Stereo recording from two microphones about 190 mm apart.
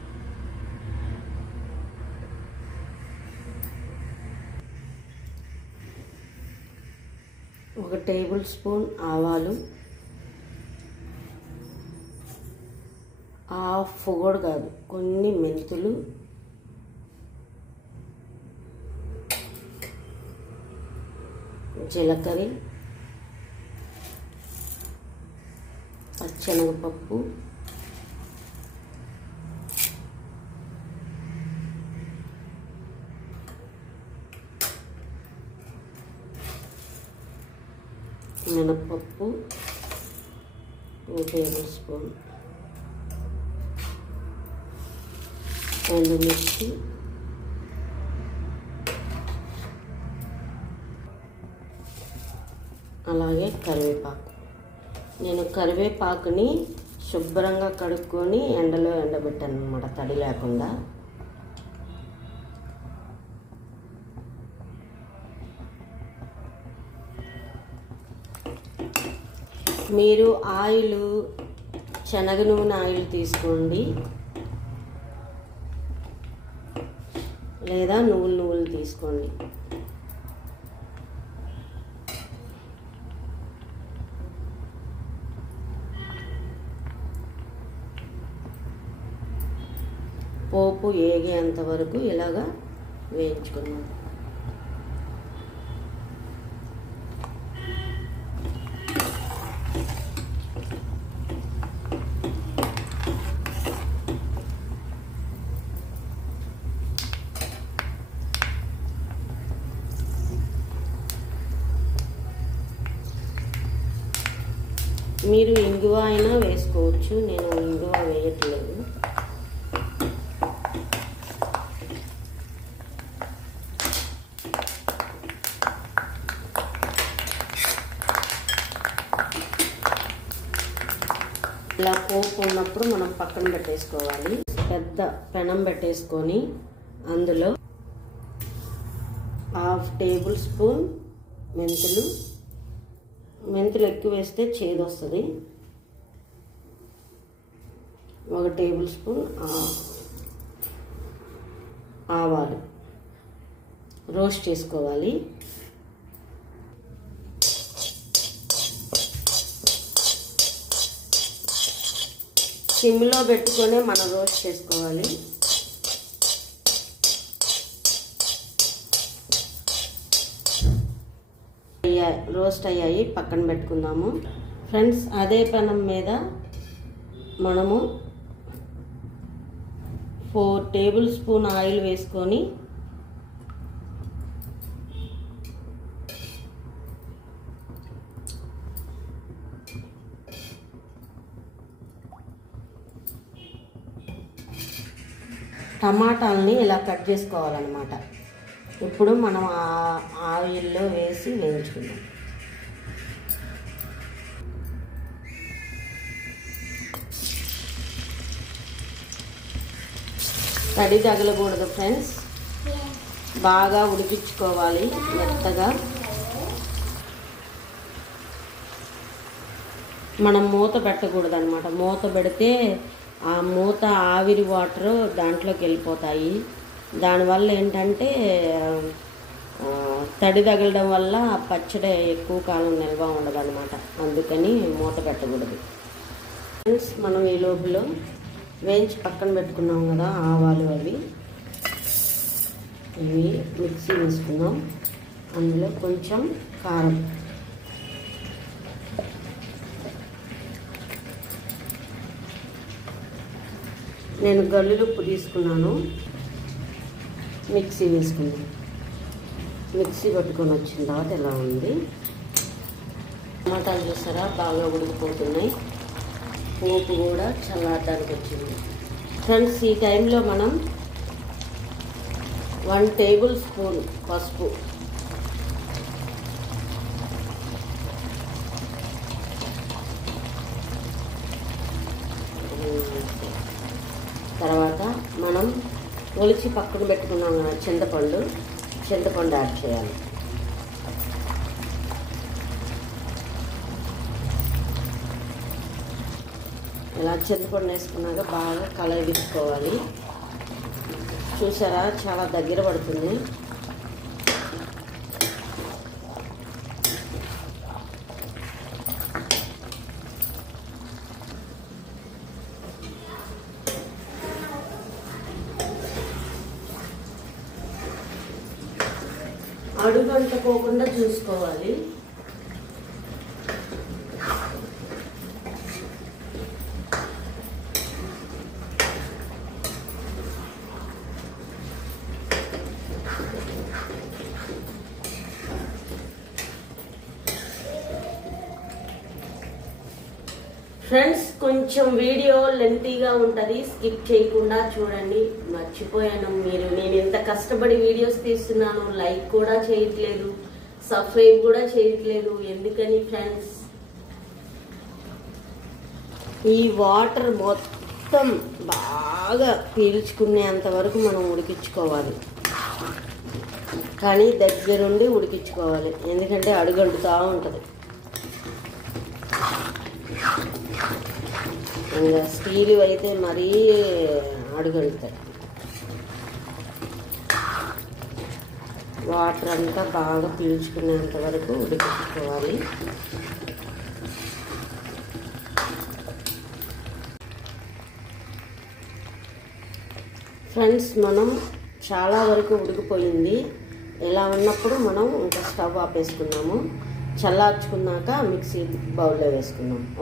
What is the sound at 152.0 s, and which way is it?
Speech, 20° left (ahead or behind).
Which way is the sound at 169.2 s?
Centre (ahead or behind).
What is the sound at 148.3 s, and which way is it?
Speech, 20° left (ahead or behind).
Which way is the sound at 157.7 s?
Centre (ahead or behind).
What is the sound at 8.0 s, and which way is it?
A woman's voice, 15° left (ahead or behind).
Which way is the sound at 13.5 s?
15° left (ahead or behind).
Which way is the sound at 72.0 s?
20° left (ahead or behind).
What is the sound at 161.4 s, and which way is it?
Cutlery, centre (ahead or behind).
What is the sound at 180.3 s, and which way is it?
Speech, 30° left (ahead or behind).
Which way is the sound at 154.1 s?
20° left (ahead or behind).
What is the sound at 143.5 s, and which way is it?
Speech, 20° left (ahead or behind).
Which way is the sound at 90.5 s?
20° left (ahead or behind).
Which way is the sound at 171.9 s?
15° left (ahead or behind).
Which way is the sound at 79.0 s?
20° left (ahead or behind).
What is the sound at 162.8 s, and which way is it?
Cutlery, 15° left (ahead or behind).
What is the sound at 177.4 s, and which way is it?
Speech, 25° left (ahead or behind).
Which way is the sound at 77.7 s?
25° left (ahead or behind).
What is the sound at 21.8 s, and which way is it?
A woman's voice, 15° left (ahead or behind).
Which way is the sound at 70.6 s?
20° left (ahead or behind).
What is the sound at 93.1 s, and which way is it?
Speech, 25° left (ahead or behind).